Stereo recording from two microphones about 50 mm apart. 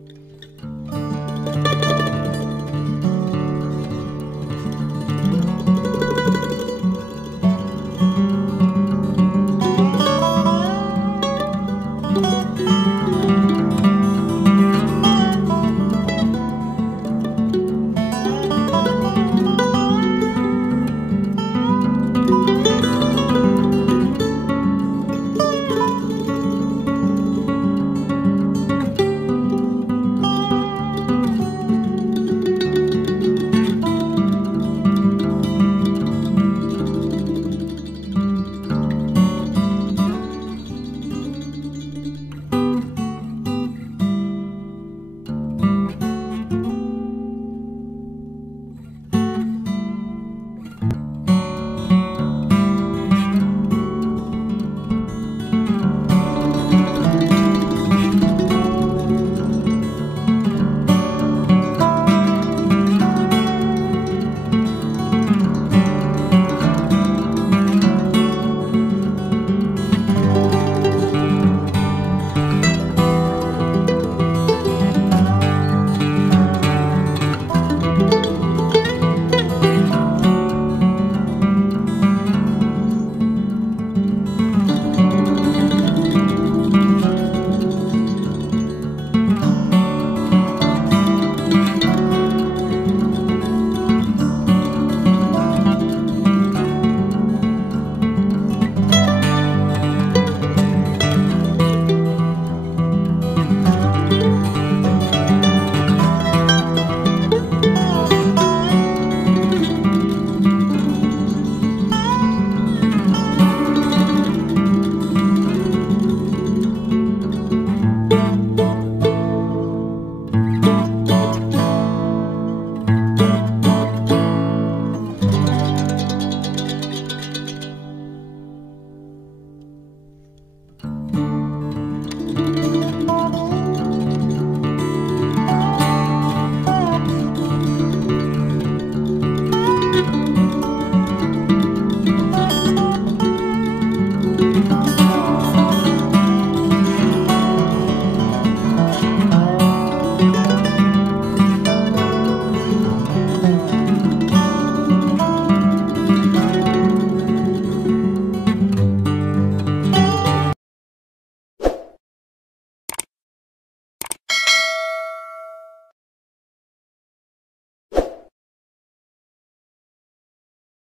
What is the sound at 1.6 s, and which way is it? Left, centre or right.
Music, left.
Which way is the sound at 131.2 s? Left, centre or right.
Centre.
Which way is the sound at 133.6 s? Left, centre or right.
Left.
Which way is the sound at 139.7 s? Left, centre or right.
Right.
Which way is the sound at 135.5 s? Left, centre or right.
Right.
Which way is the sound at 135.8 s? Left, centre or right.
Right.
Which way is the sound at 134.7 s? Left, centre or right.
Right.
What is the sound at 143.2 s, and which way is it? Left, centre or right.
Music, right.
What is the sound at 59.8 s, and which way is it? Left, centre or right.
Music, right.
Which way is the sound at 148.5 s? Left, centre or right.
Right.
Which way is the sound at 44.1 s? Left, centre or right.
Right.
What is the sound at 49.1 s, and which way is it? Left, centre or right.
Music, right.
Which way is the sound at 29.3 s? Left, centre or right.
Right.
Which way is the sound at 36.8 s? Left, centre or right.
Left.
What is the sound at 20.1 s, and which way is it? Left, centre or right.
Music, right.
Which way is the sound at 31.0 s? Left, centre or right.
Right.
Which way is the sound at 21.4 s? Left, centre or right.
Right.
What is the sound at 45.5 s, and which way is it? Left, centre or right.
Music, right.